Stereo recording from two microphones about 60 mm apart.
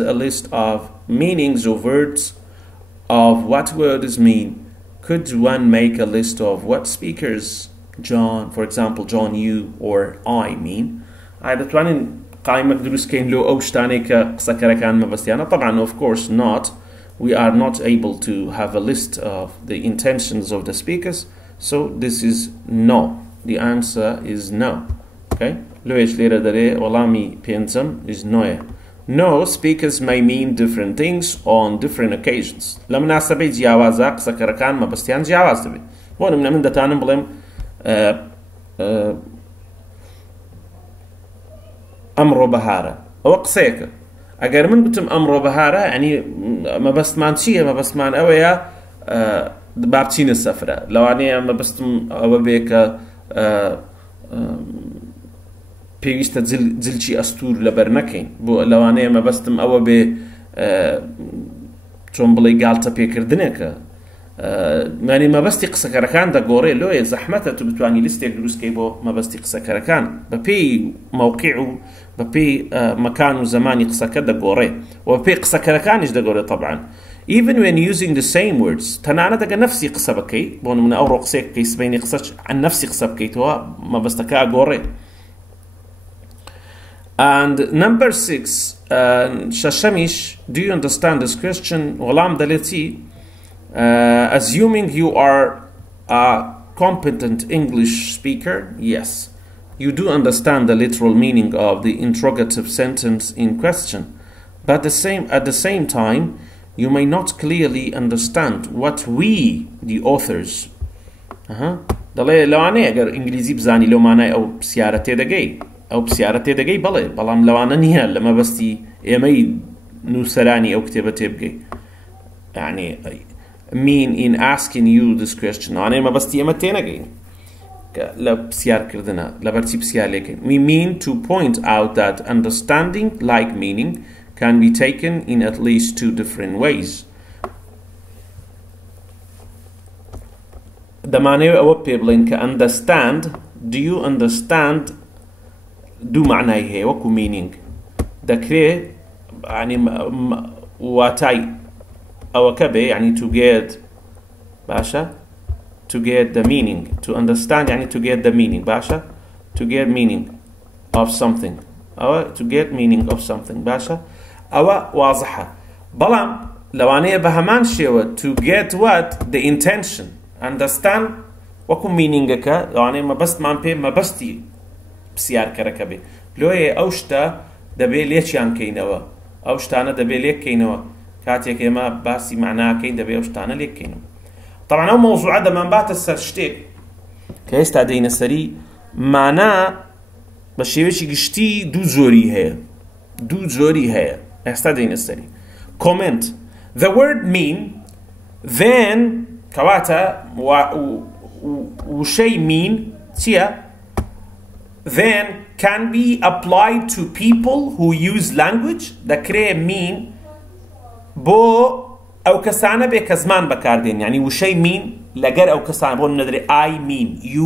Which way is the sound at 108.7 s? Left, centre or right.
Centre.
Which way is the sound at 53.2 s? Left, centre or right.
Centre.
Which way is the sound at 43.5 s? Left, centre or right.
Centre.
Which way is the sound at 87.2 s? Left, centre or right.
Centre.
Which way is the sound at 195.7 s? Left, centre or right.
Centre.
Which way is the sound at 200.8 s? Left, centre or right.
Centre.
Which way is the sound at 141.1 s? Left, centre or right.
Centre.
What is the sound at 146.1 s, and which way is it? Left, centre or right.
Speech, centre.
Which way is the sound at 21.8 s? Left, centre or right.
Centre.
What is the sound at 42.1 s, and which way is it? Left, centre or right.
Speech, centre.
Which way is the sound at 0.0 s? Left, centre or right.
Centre.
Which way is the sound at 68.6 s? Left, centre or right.
Centre.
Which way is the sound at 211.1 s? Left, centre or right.
Centre.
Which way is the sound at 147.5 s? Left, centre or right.
Centre.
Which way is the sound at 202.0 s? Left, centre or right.
Centre.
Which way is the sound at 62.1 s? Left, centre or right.
Centre.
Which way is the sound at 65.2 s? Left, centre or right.
Centre.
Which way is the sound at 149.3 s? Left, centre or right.
Centre.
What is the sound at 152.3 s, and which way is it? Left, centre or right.
Speech, centre.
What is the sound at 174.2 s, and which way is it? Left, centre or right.
A man's voice, centre.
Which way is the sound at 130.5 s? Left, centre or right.
Centre.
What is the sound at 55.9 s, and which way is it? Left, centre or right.
Speech, centre.